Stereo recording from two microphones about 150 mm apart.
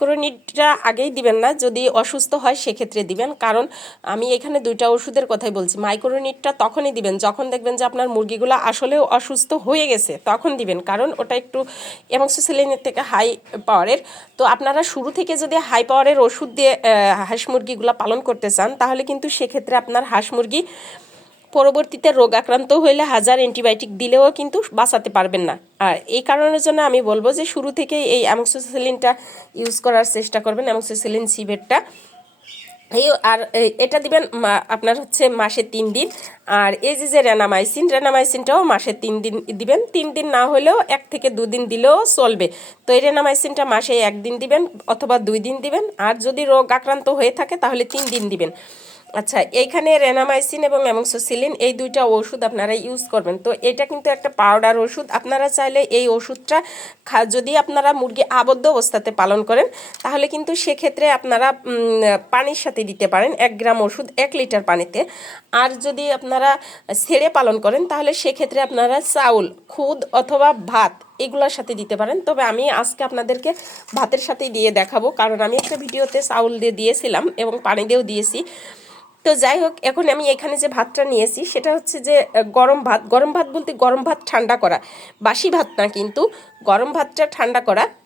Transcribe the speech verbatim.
ক্রোনিনটা আগেই দিবেন না, যদি অসুস্থ হয় সেক্ষেত্রে দিবেন। কারণ আমি এখানে দুইটা ওষুধের কথাই বলছি। মাইক্রোনিনটা তখনই দিবেন যখন দেখবেন যে আপনার মুরগিগুলো আসলেও অসুস্থ হয়ে গেছে, তখন দিবেন, কারণ ওটা একটু অ্যামক্সিসিলিনের থেকে হাই পাওয়ারের। তো আপনারা শুরু থেকে যদি হাই পাওয়ারের ওষুধ দিয়ে হাঁস মুরগিগুলো পালন করতে চান, তাহলে কিন্তু সেক্ষেত্রে আপনার হাঁস মুরগি পরবর্তীতে রোগ আক্রান্ত হইলে হাজার অ্যান্টিবায়োটিক দিলেও কিন্তু বাঁচাতে পারবেন না। আর এই কারণের জন্য আমি বলবো যে শুরু থেকে এই অ্যামক্সিসিলিনটা ইউজ করার চেষ্টা করবেন, অ্যামক্সিসিলিন সিভেটটা। এই আর এটা দিবেন আপনার হচ্ছে মাসে তিন দিন। আর এই যে যে রেনামাইসিন, রেনামাইসিনটাও মাসে তিন দিন দিবেন। তিন দিন না হলেও এক থেকে দুদিন দিলেও চলবে। তো এই রেনামাইসিনটা মাসে একদিন দিবেন অথবা দুই দিন দিবেন। আর যদি রোগ আক্রান্ত হয়ে থাকে তাহলে তিন দিন দিবেন। আচ্ছা, এইখানে রেনামাইসিন এবং অ্যামক্সিসিলিন এই দুইটা ওষুধ আপনারা ইউজ করবেন। তো এটা কিন্তু একটা পাউডার ওষুধ। আপনারা চাইলে এই ওষুধটা যদি আপনারা মুরগি আবদ্ধ অবস্থাতে পালন করেন, তাহলে কিন্তু সেক্ষেত্রে আপনারা পানির সাথে দিতে পারেন, এক গ্রাম ওষুধ এক লিটার পানিতে। আর যদি আপনারা ছেড়ে পালন করেন, তাহলে সেক্ষেত্রে আপনারা চাউল, খুদ অথবা ভাত এগুলোর সাথে দিতে পারেন। তবে আমি আজকে আপনাদেরকে ভাতের সাথেই দিয়ে দেখাবো, কারণ আমি একটা ভিডিওতে চাউল দিয়ে দিয়েছিলাম এবং পানি দিয়েও দিয়েছি। তো যাই হোক, এখন আমি এখানে যে ভাতটা নিয়েছি সেটা হচ্ছে যে গরম ভাত। গরম ভাত বলতে গরম ভাত ঠান্ডা করা, বাসি ভাত না, কিন্তু গরম ভাতটা ঠান্ডা করা।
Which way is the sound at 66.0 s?
Centre (ahead or behind).